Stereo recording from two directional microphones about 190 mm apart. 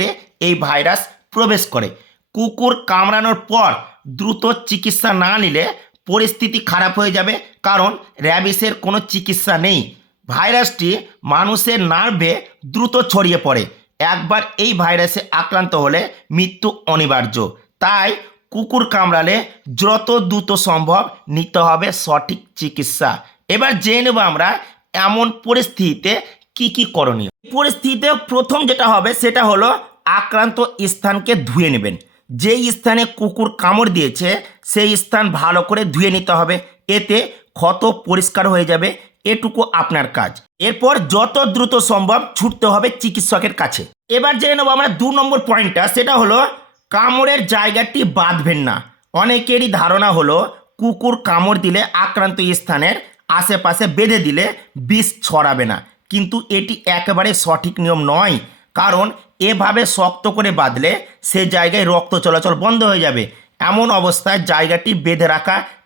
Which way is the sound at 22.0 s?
Centre (ahead or behind).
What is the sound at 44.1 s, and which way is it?
Speech, 15° right (ahead or behind).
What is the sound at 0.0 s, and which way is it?
Speech, 15° right (ahead or behind).